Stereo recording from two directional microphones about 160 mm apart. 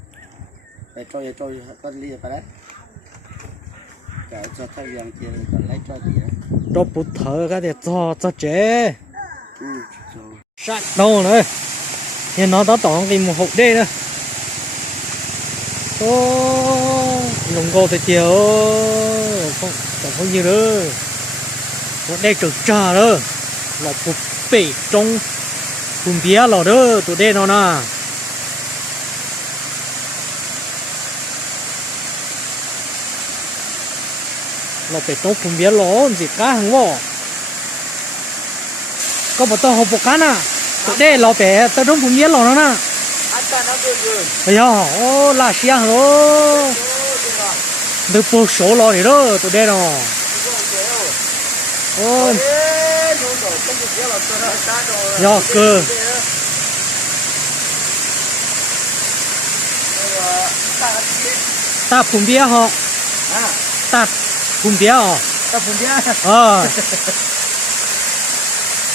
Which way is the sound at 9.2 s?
60° right (ahead or behind).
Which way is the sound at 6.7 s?
Centre (ahead or behind).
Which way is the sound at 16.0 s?
Centre (ahead or behind).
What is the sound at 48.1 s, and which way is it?
Speech, centre (ahead or behind).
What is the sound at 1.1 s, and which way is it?
Speech, 40° right (ahead or behind).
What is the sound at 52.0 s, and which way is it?
Speech, centre (ahead or behind).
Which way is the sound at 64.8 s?
Centre (ahead or behind).